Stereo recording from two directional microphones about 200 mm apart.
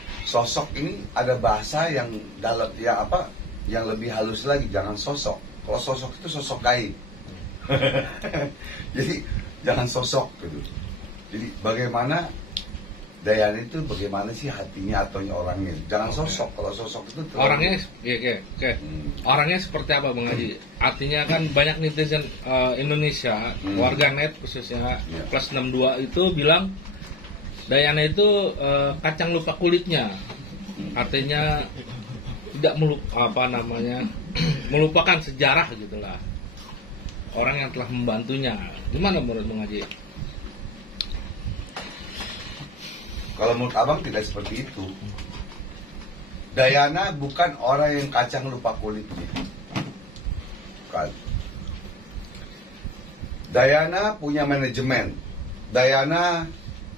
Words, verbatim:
Sosok ini ada bahasa yang dalam yang apa? Yang lebih halus lagi, jangan sosok. Kalau sosok itu sosok gaib. Jadi jangan sosok gitu. Jadi bagaimana Dayan itu bagaimana sih hatinya atau orangnya? Jangan sosok. Kalau sosok itu terlalu... orangnya, ya, ya, ya. Hmm. Orangnya seperti apa Bang Haji? Artinya kan banyak netizen uh, Indonesia, hmm. warganet khususnya ya. plus enam puluh dua itu bilang Dayan itu uh, kacang lupa kulitnya. Hmm. Artinya tidak melup apa namanya melupakan sejarah gitulah. Orang yang telah membantunya. Gimana menurut Bang Haji? Kalau menurut abang tidak seperti itu. Dayana bukan orang yang kacang lupa kulitnya. Bukan. Dayana punya manajemen. Dayana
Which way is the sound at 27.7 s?
50° left (ahead or behind).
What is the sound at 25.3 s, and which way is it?
A man's voice, 55° left (ahead or behind).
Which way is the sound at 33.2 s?
50° left (ahead or behind).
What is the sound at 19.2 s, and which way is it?
A man's voice, 50° left (ahead or behind).